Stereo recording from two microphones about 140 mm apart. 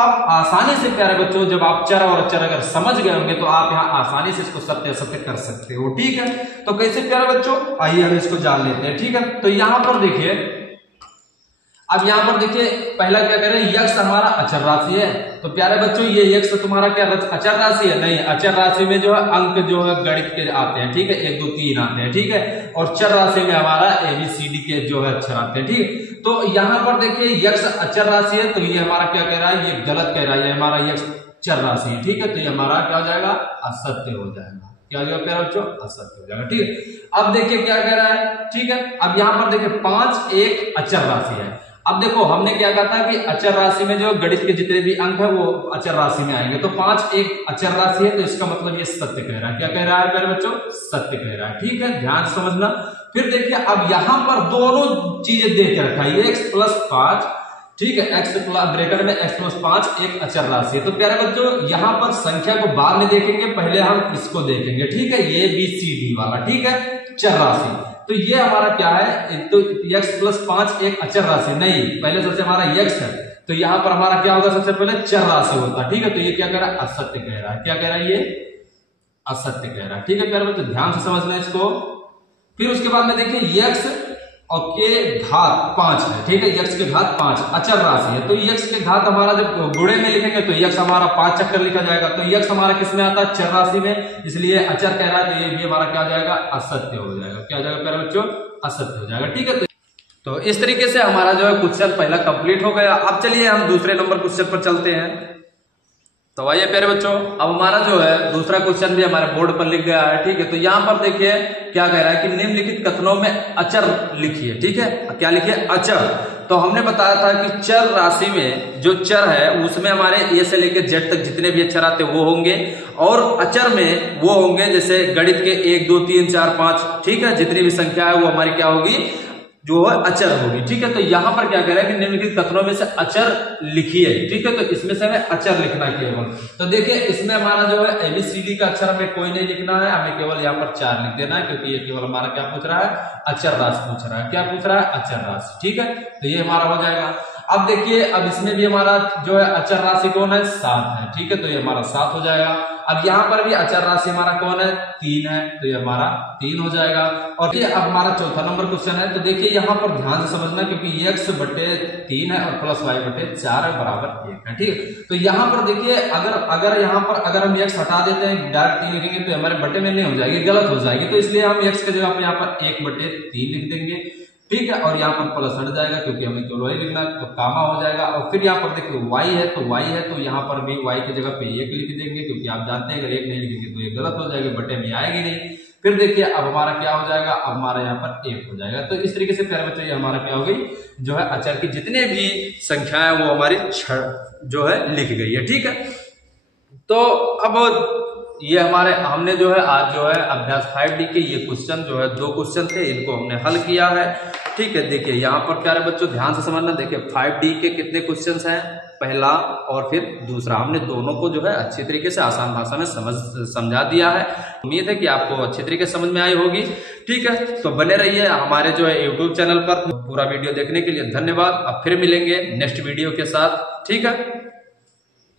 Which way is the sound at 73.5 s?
15° left (ahead or behind).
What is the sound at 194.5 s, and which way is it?
A man's voice, 20° right (ahead or behind).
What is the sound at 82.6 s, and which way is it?
A man's voice, 15° left (ahead or behind).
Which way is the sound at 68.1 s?
20° left (ahead or behind).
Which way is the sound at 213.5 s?
10° right (ahead or behind).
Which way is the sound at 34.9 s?
15° left (ahead or behind).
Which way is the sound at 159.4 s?
20° left (ahead or behind).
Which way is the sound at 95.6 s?
15° left (ahead or behind).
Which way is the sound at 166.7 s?
20° left (ahead or behind).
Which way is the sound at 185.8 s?
15° left (ahead or behind).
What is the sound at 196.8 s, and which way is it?
A man's voice, 10° right (ahead or behind).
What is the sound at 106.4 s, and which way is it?
A man's voice, 10° right (ahead or behind).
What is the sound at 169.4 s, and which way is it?
A man's voice, 20° left (ahead or behind).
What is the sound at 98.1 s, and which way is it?
A man's voice, 15° left (ahead or behind).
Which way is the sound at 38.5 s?
20° left (ahead or behind).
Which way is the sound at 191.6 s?
5° left (ahead or behind).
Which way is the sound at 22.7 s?
15° left (ahead or behind).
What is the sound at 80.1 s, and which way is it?
A man's voice, 15° left (ahead or behind).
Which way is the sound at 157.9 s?
20° left (ahead or behind).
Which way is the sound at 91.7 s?
15° left (ahead or behind).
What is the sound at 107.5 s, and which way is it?
A man's voice, 15° right (ahead or behind).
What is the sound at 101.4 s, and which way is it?
A man's voice, 10° right (ahead or behind).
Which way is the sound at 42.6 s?
20° left (ahead or behind).